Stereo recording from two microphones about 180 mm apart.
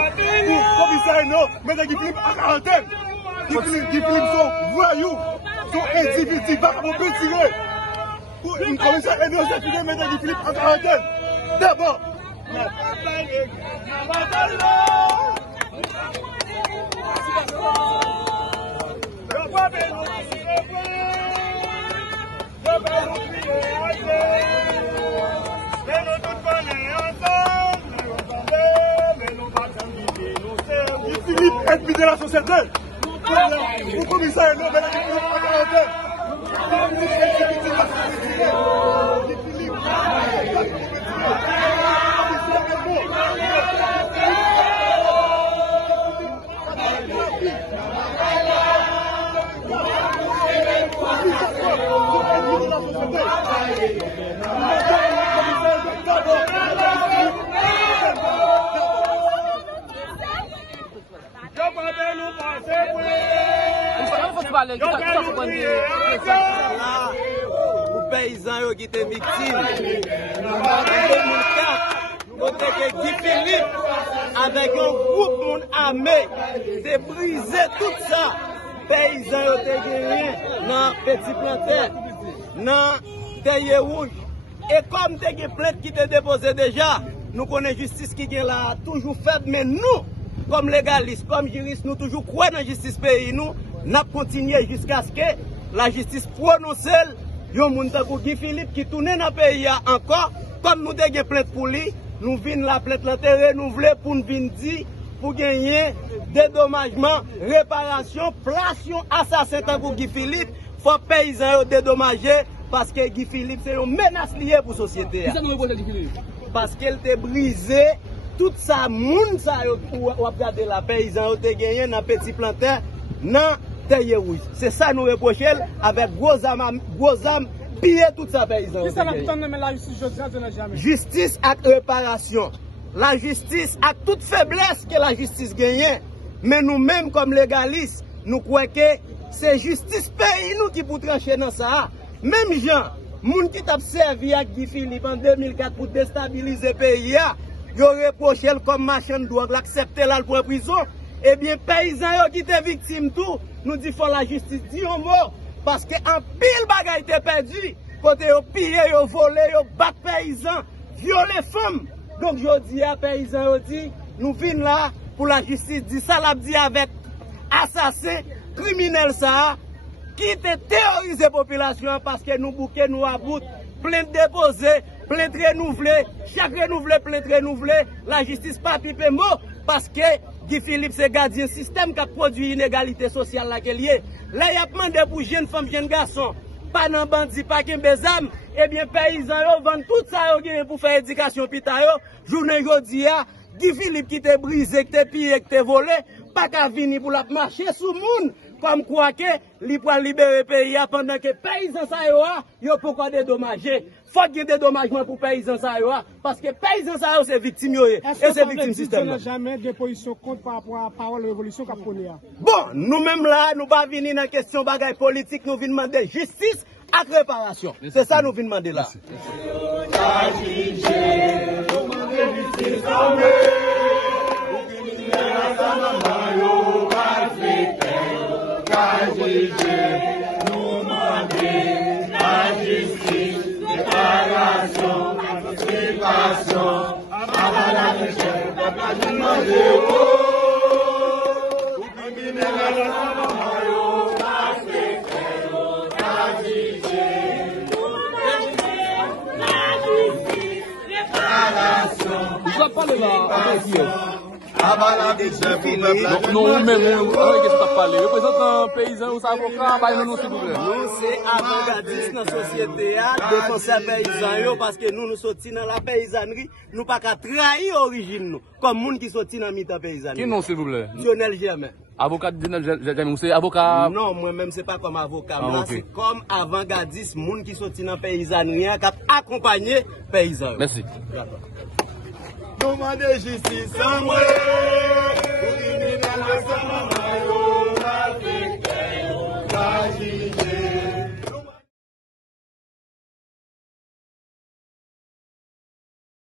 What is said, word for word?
Commissaire, non, mais il filme à quarantaine. Il filme son voyou, son individu, pas qu'on peut tirer. Pour une commissaire, elle nous a filmé, mais il filme à quarantaine. D'abord. Philippe est mis de la société. Vous commissaire, non, mais il Philippe à quarantaine. Ou paysan qui étaient victimes. deux mille quatre, côté que Guy Philippe, avec un groupe armé, c'est brisé tout ça. Paysans qui étaient gagnés dans Petit Planter, dans Terrier Rouge. Et comme des plaintes qui étaient déposées déjà, nous connaissons la justice qui est là, toujours faible, mais nous, comme légalistes, comme juristes, nous toujours croyons dans la justice pays, nous, nous continuons jusqu'à ce que la justice prononce le monde de Guy Philippe qui tourne dans le pays encore, comme nous avons plainte pour lui, nous venons la plainte l'enterrer, nous voulons pour nous venir dire, pour gagner dédommagement, réparation, plation, assassin pour Guy Philippe, il faut paysans dédommager parce que Guy Philippe c'est une menace liée pour la société. Parce qu'elle était brisée. Tout ça, moun ça, ou regarder la paysan, ou gagné dans Petit Planter, dans Terrier Rouge. C'est ça nous reprochons avec gros âmes, gros âmes, piller tout ça paysan. Justice avec réparation. La justice a toute faiblesse que la justice gagne. Mais nous-mêmes, comme légalistes, nous croyons que c'est justice pays nous qui pour trancher dans ça. Même gens, moun qui t'a servi à Guy Philippe en deux mille quatre pour déstabiliser le pays, ils ont reproché comme machin de drogue, l'accepter là pour la prison. Eh bien, paysans qui étaient victimes tout, nous disons la justice dit un mot, parce qu'un pile bagaille était perdu, côté ils ont pillé, ils ont volé, ils ont battu paysans, violé femmes. Donc je dis à paysans, je dis, nous venons là pour la justice, dit ça l'a dit avec assassin, criminel ça, qui était terrorisé la population parce que nous bouquons, nous à bout, plein de déposés, plainte renouvelée, chaque renouvelé, plainte renouvelée, la justice pas pipe mot, parce que Guy Philippe c'est gardien système qui a produit inégalité sociale là qu'il y a. Là, il y a demandé pour jeunes femmes, jeunes garçons, pas dans bandit, pas qu'un bezam, eh bien, paysans, vendent tout ça pour faire éducation pita yo. Journée jodi a, Guy Philippe qui t'est brisé, qui t'est pillé, qui t'est volé, pas qu'à venir pour la marcher sous monde. Comme quoi que, li pour libérer le pays pendant que paysans sa yo a, yo pourquoi dédommager. Faut qu'il y ait des dédommagements pour paysans sa yo a, parce que paysans sa yo c'est victime yo, et c'est victime système. Est-ce que jamais de position contre par rapport à la parole de révolution qu'a prôné? Bon, nous-mêmes là, nous pas venir dans la question bagaille politique, nous venons demander justice et réparation. C'est ça nous venons demander là. Nous demander la justice, réparation, participation, à la recherche, à la demander au criminel à la maillot, à ce à juger. La justice, réparation, participation. Donc nous même on regarde parler représentant paysan ou avocat bah nous s'il vous plaît. Nous c'est avant-gardistes dans société a défenseur paysan yo parce que nous nous sortis dans la paysannerie, nous pas qu'à trahir origine nous comme monde qui sorti dans mi-temps paysannerie. Qui non s'il vous plaît? Lionel Germain. Avocat Lionel Germain, c'est avocat? Non, moi-même c'est pas comme avocat, ah, là okay. C'est comme avant-gardiste monde qui sorti dans paysannerie qui a accompagné paysan. Merci. D'accord. Demandez justice sans moi, pour criminel à sa maman, la juger.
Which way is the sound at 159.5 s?
10° left (ahead or behind).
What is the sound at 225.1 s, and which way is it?
Chant, centre (ahead or behind).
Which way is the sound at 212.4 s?
15° left (ahead or behind).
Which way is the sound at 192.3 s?
15° left (ahead or behind).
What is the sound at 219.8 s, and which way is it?
Chant, centre (ahead or behind).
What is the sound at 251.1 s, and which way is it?
Chant, centre (ahead or behind).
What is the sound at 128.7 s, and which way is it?
Speech, 35° left (ahead or behind).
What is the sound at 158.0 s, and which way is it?
A man's voice, 15° left (ahead or behind).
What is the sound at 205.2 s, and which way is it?
A man's voice, 10° left (ahead or behind).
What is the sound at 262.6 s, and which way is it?
Music, 10° left (ahead or behind).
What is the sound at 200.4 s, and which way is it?
A man's voice, 15° left (ahead or behind).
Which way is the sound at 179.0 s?
20° left (ahead or behind).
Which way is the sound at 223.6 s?
Centre (ahead or behind).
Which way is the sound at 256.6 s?
30° left (ahead or behind).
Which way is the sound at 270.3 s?
Centre (ahead or behind).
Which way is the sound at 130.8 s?
20° left (ahead or behind).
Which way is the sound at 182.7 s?
20° left (ahead or behind).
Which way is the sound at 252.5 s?
25° left (ahead or behind).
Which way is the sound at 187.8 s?
15° left (ahead or behind).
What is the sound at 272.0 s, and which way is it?
A man's voice, centre (ahead or behind).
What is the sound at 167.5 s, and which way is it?
A man's voice, 10° left (ahead or behind).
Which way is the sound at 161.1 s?
15° left (ahead or behind).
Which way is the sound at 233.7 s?
Centre (ahead or behind).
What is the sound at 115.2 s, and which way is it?
A man's voice, 60° left (ahead or behind).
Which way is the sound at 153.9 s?
20° left (ahead or behind).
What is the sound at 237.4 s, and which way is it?
A capella, centre (ahead or behind).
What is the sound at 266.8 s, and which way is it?
Music, 10° left (ahead or behind).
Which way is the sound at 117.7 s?
20° left (ahead or behind).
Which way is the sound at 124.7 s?
10° left (ahead or behind).